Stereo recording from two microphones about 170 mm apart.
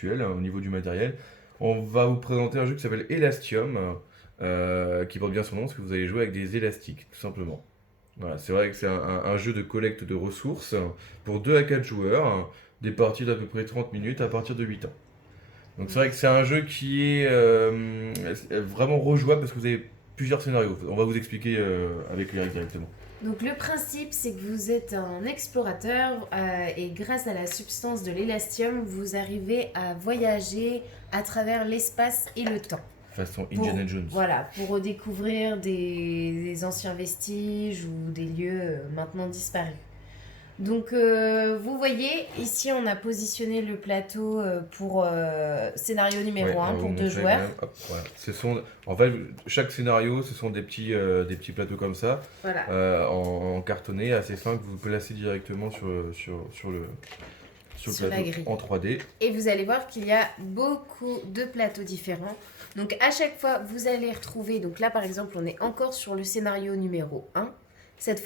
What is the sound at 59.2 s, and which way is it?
A woman's voice, 65° left (ahead or behind).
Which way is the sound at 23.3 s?
60° left (ahead or behind).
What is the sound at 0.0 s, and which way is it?
Speech, 55° right (ahead or behind).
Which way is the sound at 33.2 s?
60° right (ahead or behind).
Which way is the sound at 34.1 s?
55° left (ahead or behind).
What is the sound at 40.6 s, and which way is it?
A woman's voice, 50° left (ahead or behind).